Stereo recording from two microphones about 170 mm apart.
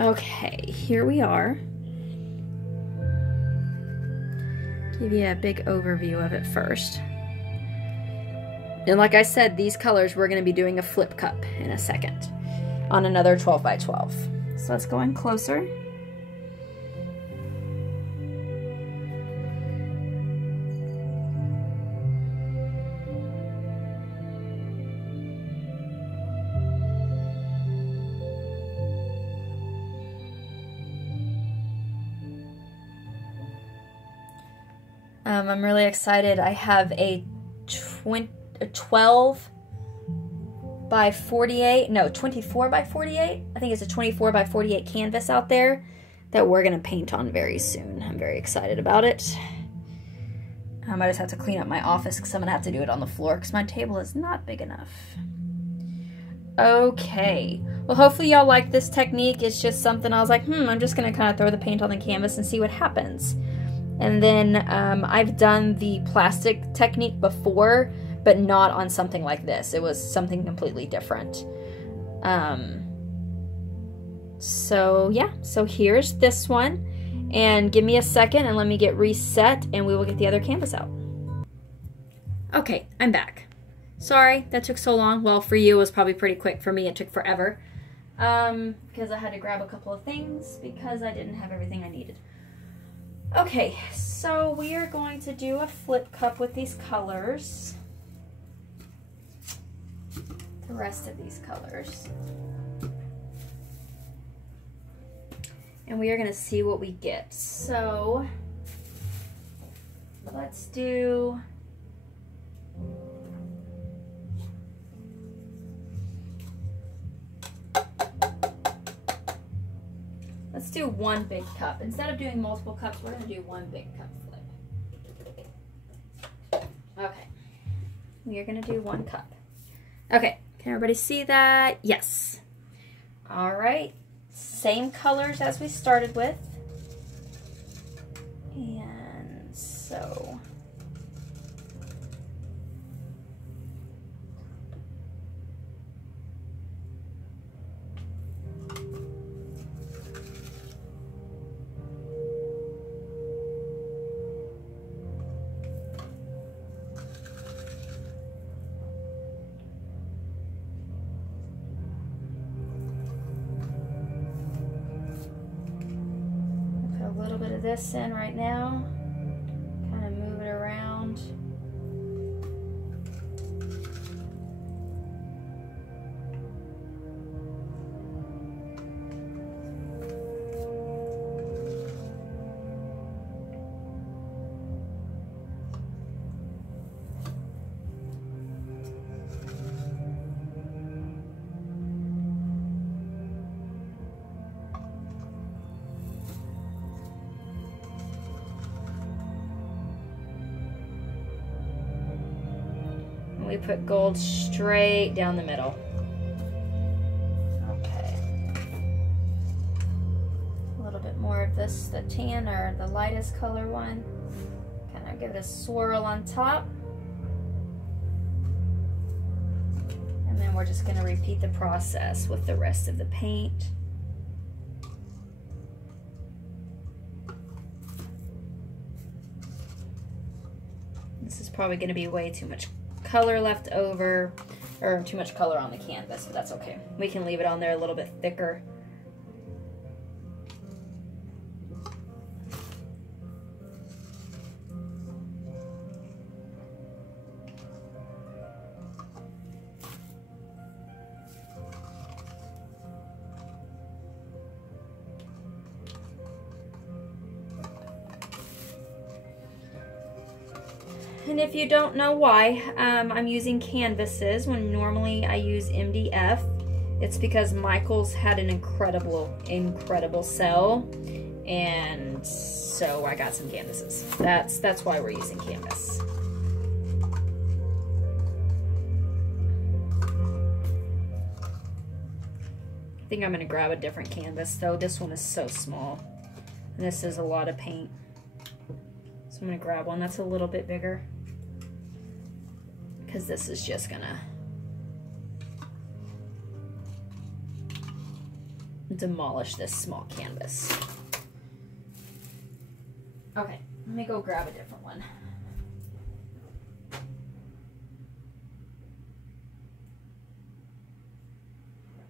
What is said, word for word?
Okay, here we are. Give you a big overview of it first. And like I said, these colors, we're going to be doing a flip cup in a second on another twelve by twelve. So let's go in closer. Um, I'm really excited. I have a twelve by forty-eight, no, twenty-four by forty-eight. I think it's a twenty-four by forty-eight canvas out there that we're going to paint on very soon. I'm very excited about it. Um, I just have to clean up my office because I'm going to have to do it on the floor because my table is not big enough. Okay. Well, hopefully y'all like this technique. It's just something I was like, hmm, I'm just going to kind of throw the paint on the canvas and see what happens. And then um, I've done the plastic technique before, but not on something like this. It was something completely different. Um, so yeah, so here's this one. And give me a second and let me get reset and we will get the other canvas out. Okay, I'm back. Sorry that took so long. Well, for you it was probably pretty quick. For me it took forever. Um, because I had to grab a couple of things because I didn't have everything I needed. Okay, so we are going to do a flip cup with these colors. The rest of these colors. And we are going to see what we get. So, let's do... Let's do one big cup. Instead of doing multiple cups, we're going to do one big cup flip. Okay. We are going to do one cup. Okay. Can everybody see that? Yes. All right. Same colors as we started with. And so... Put a little bit of this in right now. Kind of move it around. We put gold straight down the middle. Okay. A little bit more of this, the tan or the lightest color one. Kind of give it a swirl on top. And then we're just going to repeat the process with the rest of the paint. This is probably going to be way too much color left over, or too much color on the canvas, but that's okay. We can leave it on there a little bit thicker. And if you don't know why um, I'm using canvases when normally I use M D F, it's because Michaels had an incredible, incredible sale, and so I got some canvases. That's that's why we're using canvas. I think I'm gonna grab a different canvas though. This one is so small, and this is a lot of paint. So I'm gonna grab one that's a little bit bigger, because this is just gonna demolish this small canvas. Okay, let me go grab a different one.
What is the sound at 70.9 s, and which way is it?
A woman's voice, 25° left (ahead or behind).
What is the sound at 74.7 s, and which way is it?
A woman's voice, 30° left (ahead or behind).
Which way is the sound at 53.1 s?
Centre (ahead or behind).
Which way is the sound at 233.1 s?
50° left (ahead or behind).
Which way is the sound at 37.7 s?
Centre (ahead or behind).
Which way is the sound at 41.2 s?
35° left (ahead or behind).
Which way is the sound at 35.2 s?
40° left (ahead or behind).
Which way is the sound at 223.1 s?
50° left (ahead or behind).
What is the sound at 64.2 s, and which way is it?
Speech, 25° left (ahead or behind).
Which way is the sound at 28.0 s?
30° right (ahead or behind).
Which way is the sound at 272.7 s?
50° left (ahead or behind).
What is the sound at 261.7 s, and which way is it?
A woman's voice, 40° left (ahead or behind).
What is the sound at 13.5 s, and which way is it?
Speech, 25° left (ahead or behind).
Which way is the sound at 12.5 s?
40° left (ahead or behind).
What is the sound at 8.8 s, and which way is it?
Speech, 60° left (ahead or behind).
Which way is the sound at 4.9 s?
60° left (ahead or behind).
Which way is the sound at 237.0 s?
45° left (ahead or behind).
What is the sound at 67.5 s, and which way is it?
Speech, 25° left (ahead or behind).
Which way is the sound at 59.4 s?
35° left (ahead or behind).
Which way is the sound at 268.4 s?
Centre (ahead or behind).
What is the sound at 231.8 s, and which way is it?
A woman's voice, centre (ahead or behind).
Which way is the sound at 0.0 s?
50° left (ahead or behind).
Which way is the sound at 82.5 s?
90° left.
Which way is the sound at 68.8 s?
Centre (ahead or behind).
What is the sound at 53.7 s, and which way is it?
Speech, 25° left (ahead or behind).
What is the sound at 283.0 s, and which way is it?
Speech, 50° left (ahead or behind).